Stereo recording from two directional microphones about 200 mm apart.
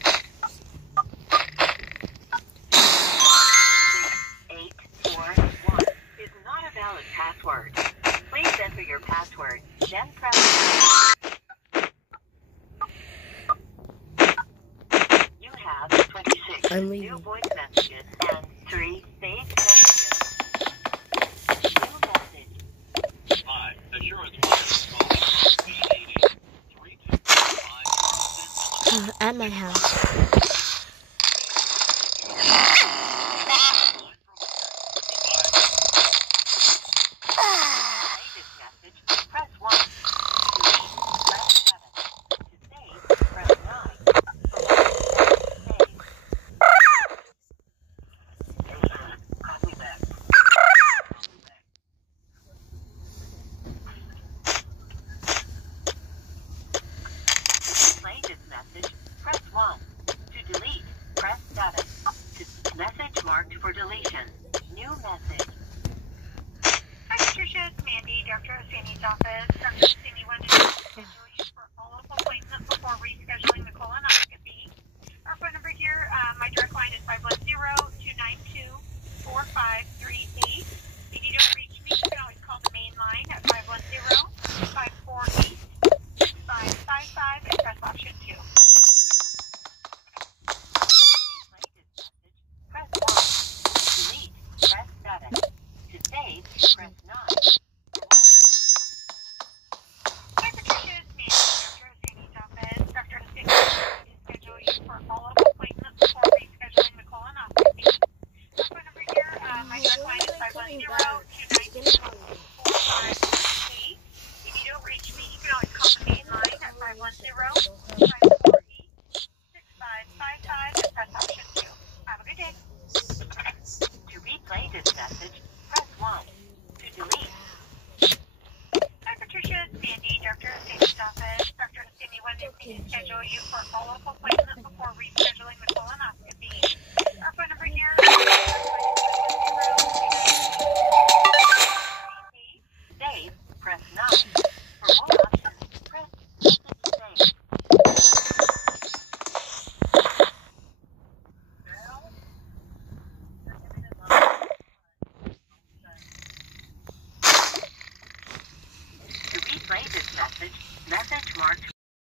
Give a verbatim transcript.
eight four one is not a valid password. Please enter your password, then press You have twenty-six new voice messages and three saved messages. New message. Hi, Assurance Wireless calling eight eight eight, three two five. Uh, at my house. Message marked for deletion. New message. Hi, Patricia. It's Mandy, Doctor Hosseini's office. Doctor Hosseini wanted to schedule you for a follow-up appointment before rescheduling the colonoscopy. Our phone number here, uh, my direct line is five one zero, two nine two, four five three eight. If you don't reach me, you can always call the main line at five one zero, five four eight, six five five five and press option two. Schedule you for a follow-up appointment before rescheduling the colonoscopy. Our phone number here is Save, press nine. For more options, press Save. To replay this message, message marked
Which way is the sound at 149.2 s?
5° left (ahead or behind).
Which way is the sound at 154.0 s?
10° left (ahead or behind).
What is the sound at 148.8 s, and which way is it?
Music, 10° right (ahead or behind).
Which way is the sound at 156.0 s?
Centre (ahead or behind).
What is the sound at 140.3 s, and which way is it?
Music, centre (ahead or behind).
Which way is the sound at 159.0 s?
55° right (ahead or behind).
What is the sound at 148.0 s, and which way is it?
Music, 15° left (ahead or behind).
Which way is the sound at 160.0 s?
Centre (ahead or behind).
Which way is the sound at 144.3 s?
5° right (ahead or behind).